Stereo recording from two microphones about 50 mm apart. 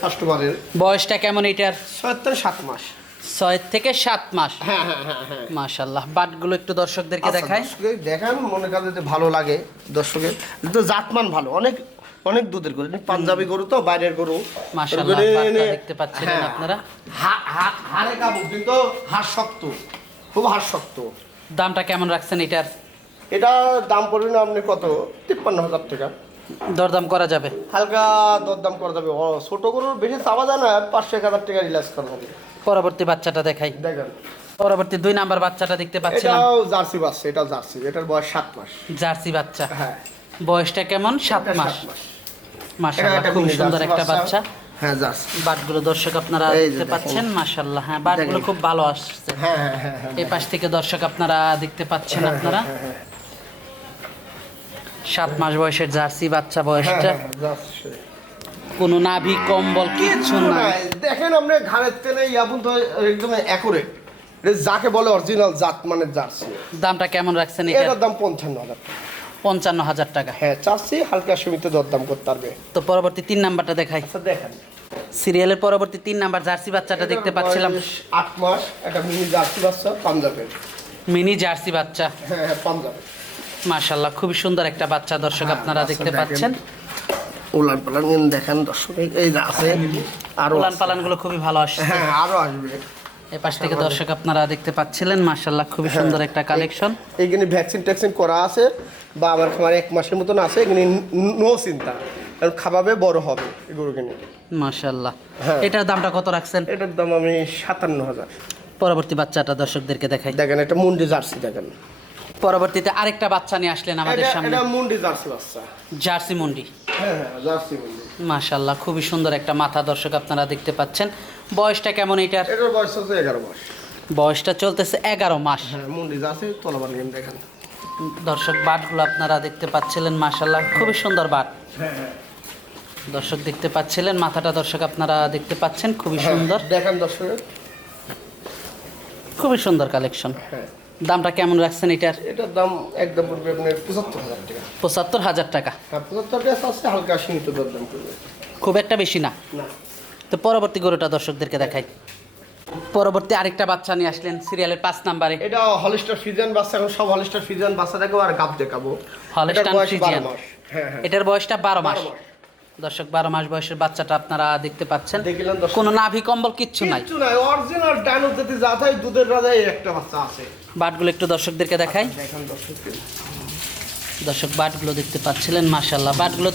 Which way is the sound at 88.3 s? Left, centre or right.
Right.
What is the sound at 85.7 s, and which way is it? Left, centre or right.
Speech, right.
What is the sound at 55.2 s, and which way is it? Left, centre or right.
Speech, right.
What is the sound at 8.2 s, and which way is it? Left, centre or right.
Speech, right.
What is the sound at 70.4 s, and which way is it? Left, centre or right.
Speech, right.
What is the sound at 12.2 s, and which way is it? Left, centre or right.
Speech, right.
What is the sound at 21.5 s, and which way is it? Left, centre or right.
Speech, centre.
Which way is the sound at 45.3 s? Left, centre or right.
Centre.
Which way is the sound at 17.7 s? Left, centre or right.
Right.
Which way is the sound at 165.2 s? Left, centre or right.
Right.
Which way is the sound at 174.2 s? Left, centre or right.
Centre.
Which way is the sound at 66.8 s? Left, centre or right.
Centre.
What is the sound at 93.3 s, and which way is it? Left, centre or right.
Speech, centre.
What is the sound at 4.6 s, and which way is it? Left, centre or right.
Speech, centre.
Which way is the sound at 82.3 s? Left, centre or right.
Right.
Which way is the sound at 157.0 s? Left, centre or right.
Right.